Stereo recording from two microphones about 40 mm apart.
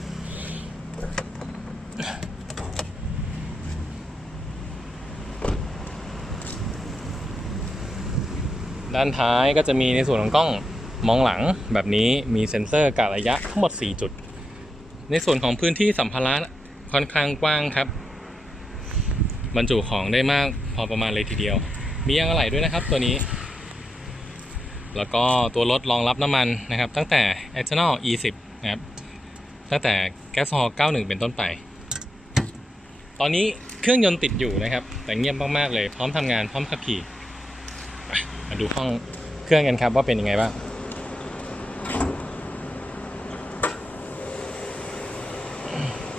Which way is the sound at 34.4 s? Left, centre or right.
Centre.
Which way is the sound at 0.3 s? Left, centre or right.
Right.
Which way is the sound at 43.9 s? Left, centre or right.
Left.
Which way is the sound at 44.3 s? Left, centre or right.
Left.